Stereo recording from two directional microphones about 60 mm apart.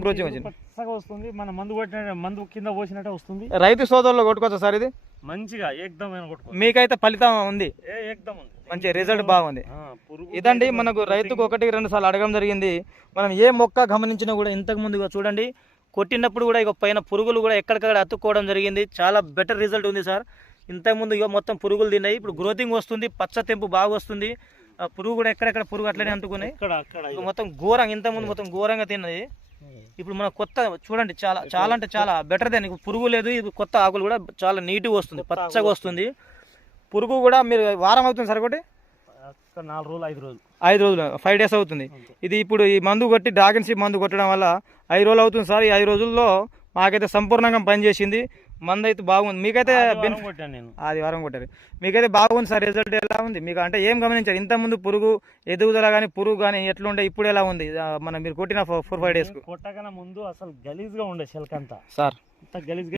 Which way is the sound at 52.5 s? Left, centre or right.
Left.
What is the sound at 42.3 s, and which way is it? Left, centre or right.
Speech, left.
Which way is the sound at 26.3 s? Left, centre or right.
Left.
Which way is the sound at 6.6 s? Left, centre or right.
Left.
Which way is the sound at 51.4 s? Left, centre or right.
Left.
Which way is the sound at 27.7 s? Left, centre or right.
Centre.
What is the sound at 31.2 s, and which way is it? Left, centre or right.
Speech, centre.